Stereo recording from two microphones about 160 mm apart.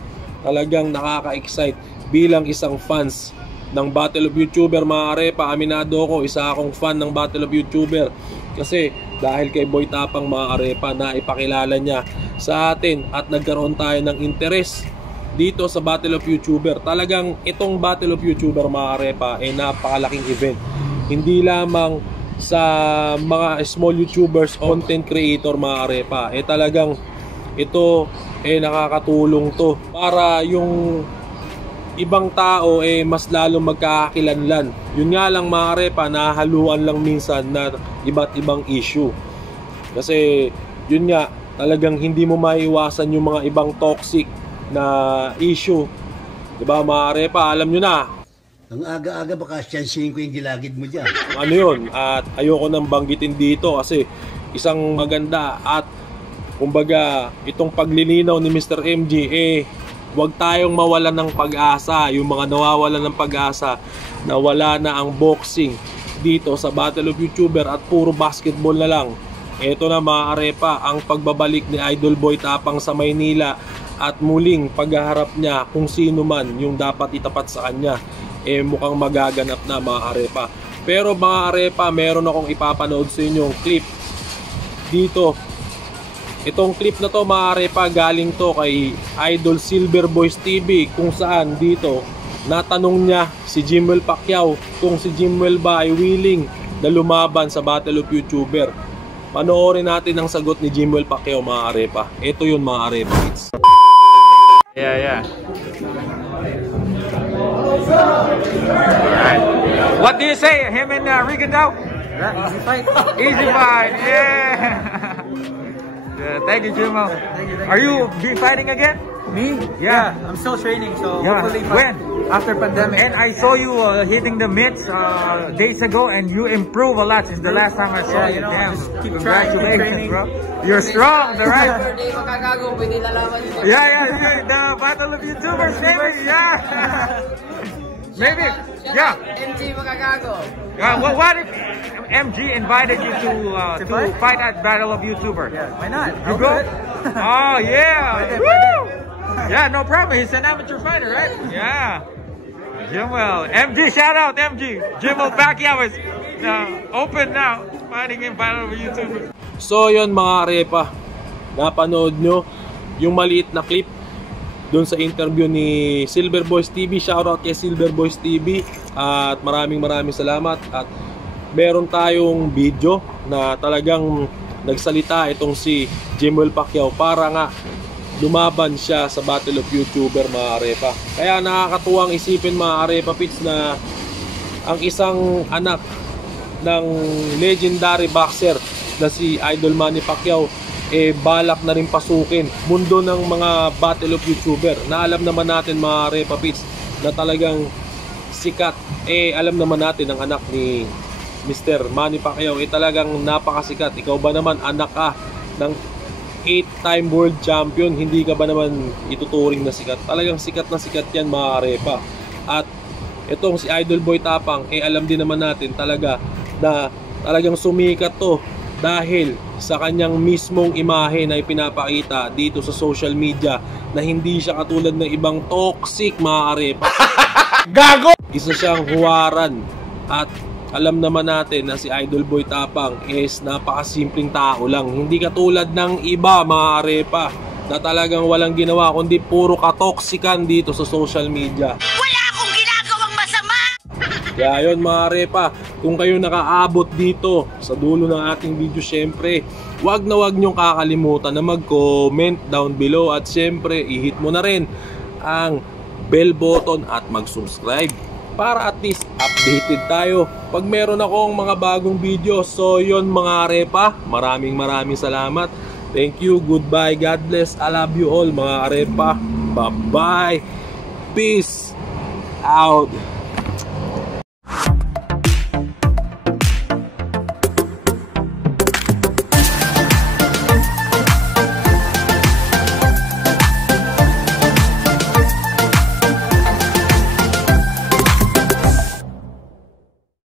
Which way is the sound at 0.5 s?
Centre (ahead or behind).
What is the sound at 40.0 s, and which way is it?
A man's voice, 5° left (ahead or behind).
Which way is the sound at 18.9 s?
Centre (ahead or behind).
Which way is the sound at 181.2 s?
Centre (ahead or behind).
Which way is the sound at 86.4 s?
5° left (ahead or behind).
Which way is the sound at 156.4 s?
5° left (ahead or behind).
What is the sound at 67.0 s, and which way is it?
Speech, centre (ahead or behind).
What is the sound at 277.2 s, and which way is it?
Music, centre (ahead or behind).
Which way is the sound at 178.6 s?
Centre (ahead or behind).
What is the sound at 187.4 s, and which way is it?
Speech, 5° left (ahead or behind).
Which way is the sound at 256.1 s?
15° left (ahead or behind).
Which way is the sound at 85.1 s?
Centre (ahead or behind).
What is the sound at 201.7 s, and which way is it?
Speech, 5° left (ahead or behind).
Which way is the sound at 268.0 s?
15° left (ahead or behind).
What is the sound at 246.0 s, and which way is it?
Speech, 5° left (ahead or behind).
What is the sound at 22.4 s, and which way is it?
Speech, 5° left (ahead or behind).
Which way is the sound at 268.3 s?
5° left (ahead or behind).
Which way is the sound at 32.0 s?
5° left (ahead or behind).